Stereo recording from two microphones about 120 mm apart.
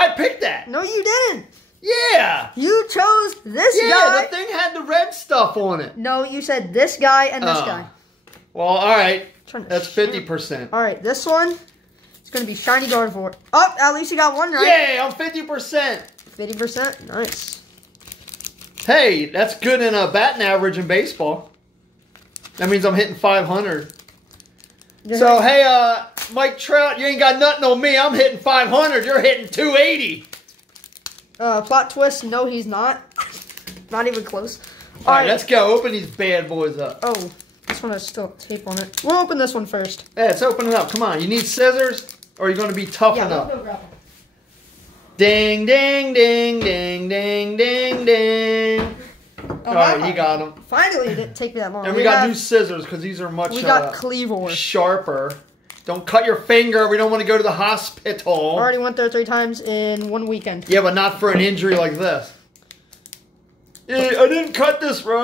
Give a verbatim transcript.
I picked that. No, you didn't. Yeah. You chose this yeah, guy. Yeah, the thing had the red stuff on it. No, you said this guy and this uh, guy. Well, all right. That's fifty percent. All right, this one, it's going to be shiny Gardevoir. Oh, at least you got one right. Yay, I'm fifty percent. fifty percent? Nice. Hey, that's good in a batting average in baseball. That means I'm hitting five hundred. Yeah. So, hey, uh, Mike Trout, you ain't got nothing on me. I'm hitting five hundred. You're hitting two eighty. Uh, plot twist, no, he's not. Not even close. All, All right, right, let's go. Open these bad boys up. Oh, this one has still tape on it. We'll open this one first. Yeah, let's open it up. Come on. You need scissors, or are you going to be tough yeah, enough? Go grab them. Ding, ding, ding, ding, ding, ding, ding. Oh, all right, you got them. Finally, it didn't take me that long. And we, we got have, new scissors, because these are much we got uh, Kleavor. Sharper. Don't cut your finger. We don't want to go to the hospital. Already went there three times in one weekend. Yeah, but not for an injury like this. Yeah, I didn't cut this right.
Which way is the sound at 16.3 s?
30° left (ahead or behind).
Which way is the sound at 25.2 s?
5° left (ahead or behind).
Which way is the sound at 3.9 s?
40° left (ahead or behind).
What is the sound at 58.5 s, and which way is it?
Speech, 30° left (ahead or behind).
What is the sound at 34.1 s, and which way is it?
Speech, centre (ahead or behind).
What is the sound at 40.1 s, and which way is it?
Speech, 5° right (ahead or behind).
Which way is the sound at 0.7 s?
30° left (ahead or behind).